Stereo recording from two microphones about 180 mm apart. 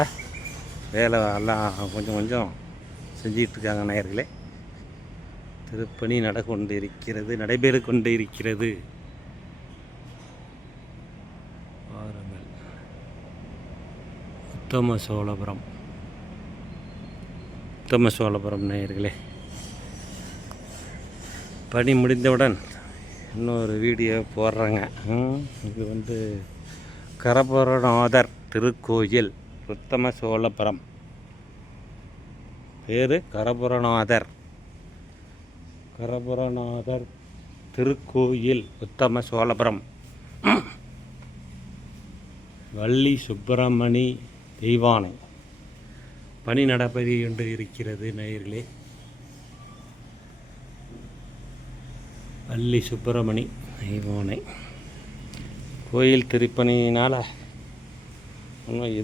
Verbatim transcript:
வேலை எல்லாம் கொஞ்சம் கொஞ்சம் செஞ்சிகிட்ருக்காங்க நேயர்களே. திருப்பணி நட கொண்டு இருக்கிறது நடைபெறு கொண்டு இருக்கிறது. பாருங்கள், உத்தம சோழபுரம் உத்தம சோழபுரம் நேயர்களே. பணி முடிந்தவுடன் இன்னொரு வீடியோ போடுறாங்க. இது வந்து கரபுரநாதர் திருக்கோயில் உத்தம சோழபுரம். பேர் கரபுரநாதர் கரபுரநாதர் திருக்கோயில் உத்தம சோழபுரம். வள்ளி சுப்பிரமணி தெய்வானை பணி நடப்பது என்று இருக்கிறது நேயர்களே. வள்ளி சுப்பிரமணி தெய்வானை கோயில் திருப்பணியினால் இன்னும்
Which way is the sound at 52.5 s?
Centre (ahead or behind).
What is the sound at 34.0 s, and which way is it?
Speech, 15° left (ahead or behind).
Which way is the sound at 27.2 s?
25° left (ahead or behind).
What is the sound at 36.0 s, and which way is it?
Speech, 35° left (ahead or behind).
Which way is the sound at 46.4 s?
5° left (ahead or behind).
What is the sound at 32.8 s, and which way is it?
Speech, 35° left (ahead or behind).